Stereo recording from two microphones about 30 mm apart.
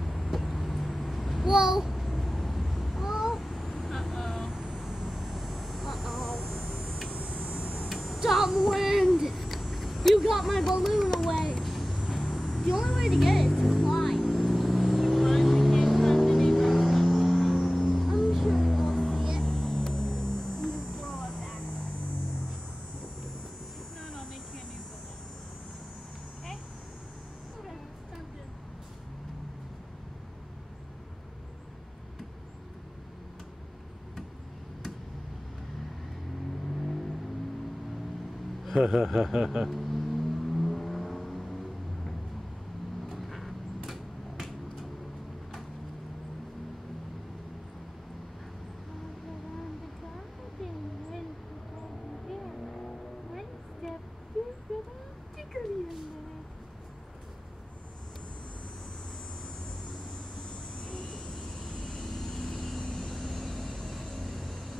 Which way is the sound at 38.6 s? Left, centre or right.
Centre.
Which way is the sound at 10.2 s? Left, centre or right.
Centre.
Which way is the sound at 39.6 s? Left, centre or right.
Centre.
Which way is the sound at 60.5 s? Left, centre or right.
Left.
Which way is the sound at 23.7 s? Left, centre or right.
Centre.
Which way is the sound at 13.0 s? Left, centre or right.
Centre.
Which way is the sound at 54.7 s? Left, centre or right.
Centre.